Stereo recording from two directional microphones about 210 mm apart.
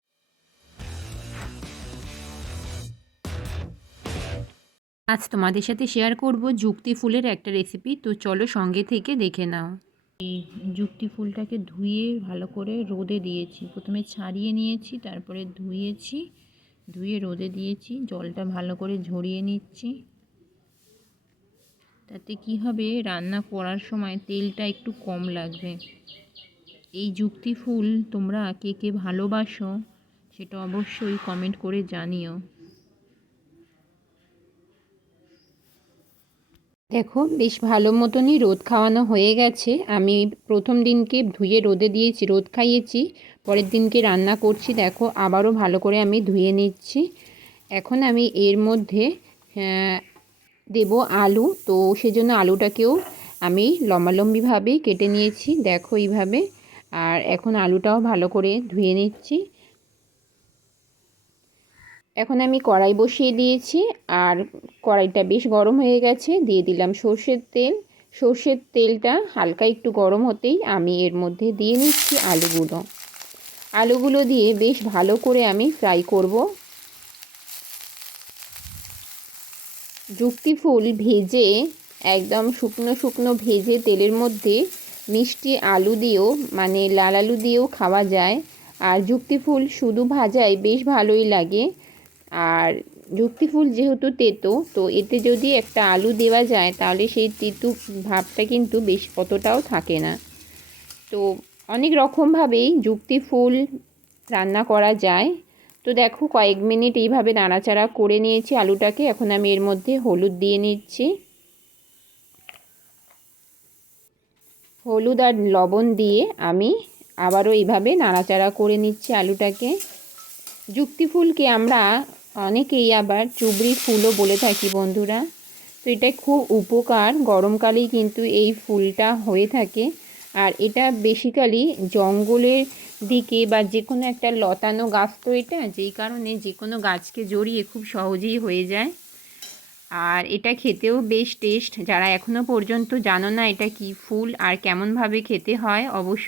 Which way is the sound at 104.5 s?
15° right (ahead or behind).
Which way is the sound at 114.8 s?
15° right (ahead or behind).